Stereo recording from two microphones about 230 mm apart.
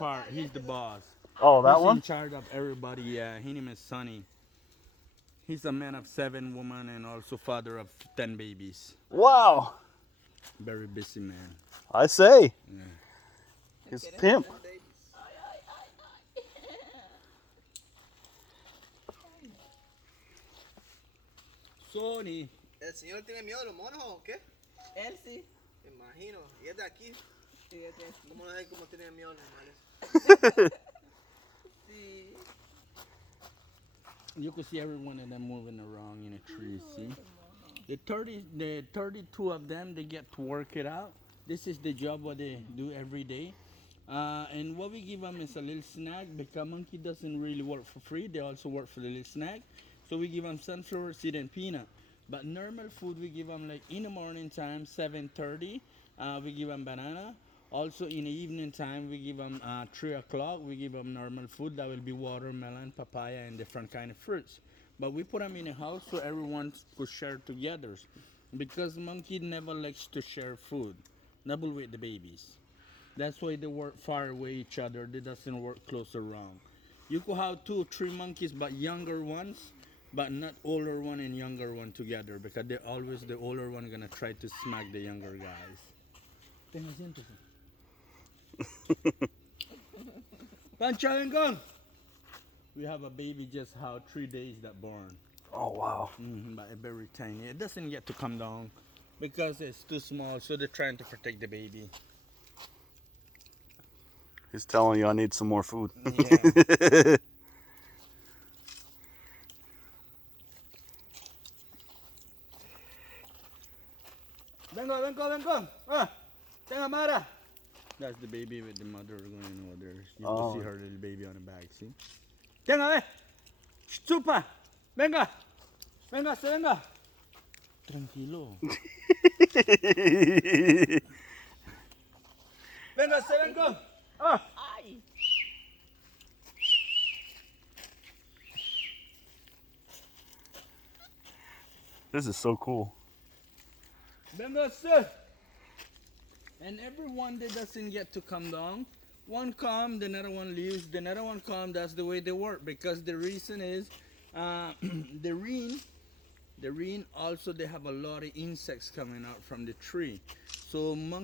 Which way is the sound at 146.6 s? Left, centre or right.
Left.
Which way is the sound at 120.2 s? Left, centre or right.
Centre.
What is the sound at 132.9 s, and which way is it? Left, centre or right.
A man's voice, right.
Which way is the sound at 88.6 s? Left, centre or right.
Centre.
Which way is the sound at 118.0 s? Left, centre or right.
Centre.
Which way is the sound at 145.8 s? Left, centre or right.
Left.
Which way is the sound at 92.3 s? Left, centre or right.
Centre.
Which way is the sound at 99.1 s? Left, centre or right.
Right.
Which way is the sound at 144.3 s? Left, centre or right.
Left.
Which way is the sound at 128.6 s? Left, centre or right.
Centre.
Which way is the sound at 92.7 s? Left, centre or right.
Left.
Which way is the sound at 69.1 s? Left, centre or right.
Left.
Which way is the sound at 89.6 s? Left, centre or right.
Left.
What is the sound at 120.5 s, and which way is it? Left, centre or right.
Speech, centre.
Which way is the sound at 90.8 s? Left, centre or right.
Left.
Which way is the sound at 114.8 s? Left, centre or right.
Centre.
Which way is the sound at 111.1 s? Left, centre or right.
Right.